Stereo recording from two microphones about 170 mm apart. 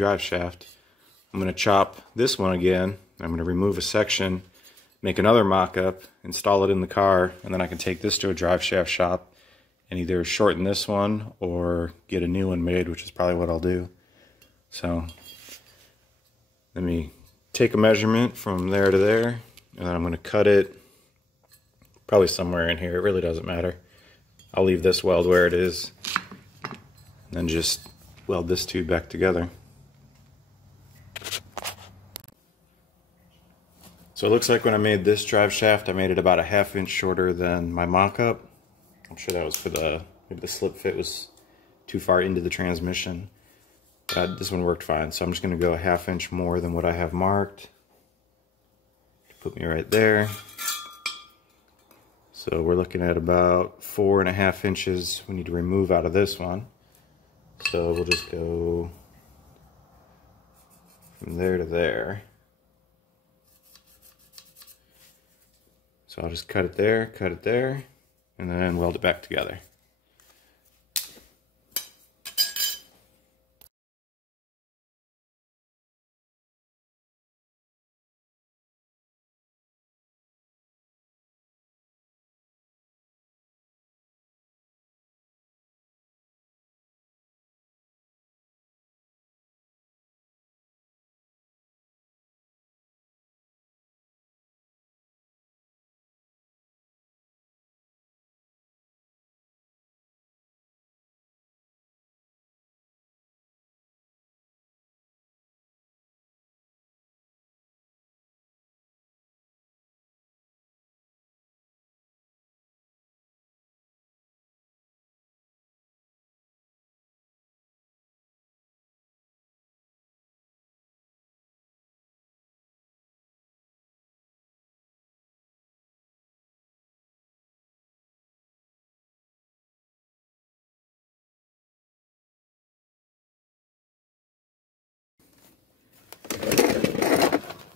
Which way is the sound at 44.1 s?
55° left (ahead or behind).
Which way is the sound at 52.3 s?
55° left (ahead or behind).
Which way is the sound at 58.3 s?
55° left (ahead or behind).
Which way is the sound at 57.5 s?
55° left (ahead or behind).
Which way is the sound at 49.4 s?
50° left (ahead or behind).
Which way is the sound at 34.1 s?
55° left (ahead or behind).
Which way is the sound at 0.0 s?
5° left (ahead or behind).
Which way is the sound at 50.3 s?
Centre (ahead or behind).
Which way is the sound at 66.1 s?
60° left (ahead or behind).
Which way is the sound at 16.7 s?
5° left (ahead or behind).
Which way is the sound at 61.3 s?
55° left (ahead or behind).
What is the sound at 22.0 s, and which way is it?
Speech, 5° left (ahead or behind).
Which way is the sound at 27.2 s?
5° left (ahead or behind).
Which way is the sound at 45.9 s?
55° left (ahead or behind).